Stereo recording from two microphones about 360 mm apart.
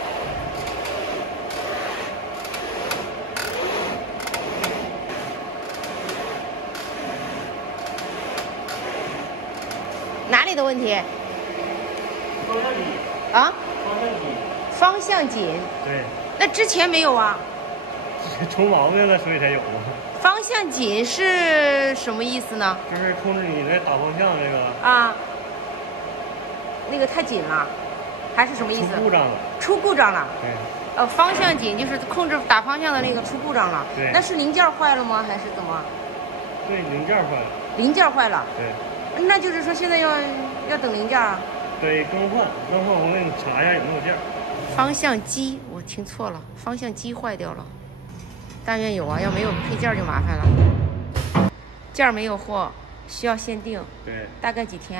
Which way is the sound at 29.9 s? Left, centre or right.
Centre.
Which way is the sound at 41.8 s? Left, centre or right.
Right.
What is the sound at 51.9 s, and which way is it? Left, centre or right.
A woman's voice, centre.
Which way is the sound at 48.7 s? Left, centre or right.
Centre.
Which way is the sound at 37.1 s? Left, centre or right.
Right.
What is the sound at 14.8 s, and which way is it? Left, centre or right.
A woman's voice, centre.